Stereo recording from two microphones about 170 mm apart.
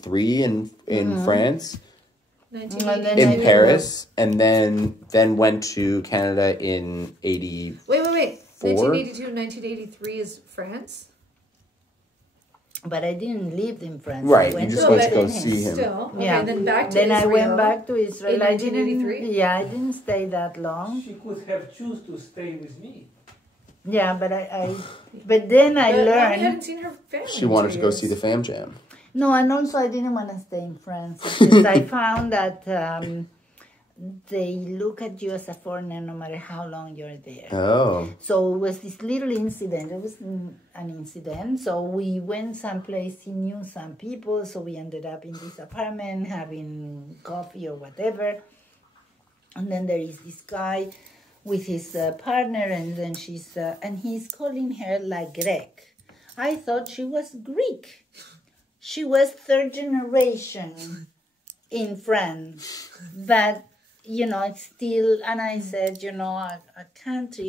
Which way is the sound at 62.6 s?
20° left (ahead or behind).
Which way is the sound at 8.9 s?
75° right (ahead or behind).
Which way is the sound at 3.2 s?
25° left (ahead or behind).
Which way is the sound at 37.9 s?
5° left (ahead or behind).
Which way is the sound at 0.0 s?
25° left (ahead or behind).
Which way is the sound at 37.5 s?
25° left (ahead or behind).